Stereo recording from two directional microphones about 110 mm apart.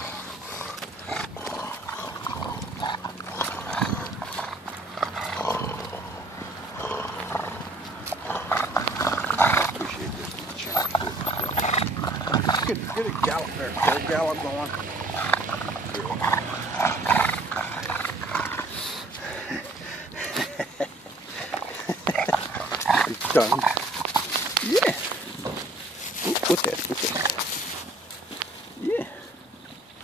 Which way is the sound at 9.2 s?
20° left (ahead or behind).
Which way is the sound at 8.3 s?
20° left (ahead or behind).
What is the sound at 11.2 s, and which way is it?
Horse, 80° left.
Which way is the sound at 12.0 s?
40° left (ahead or behind).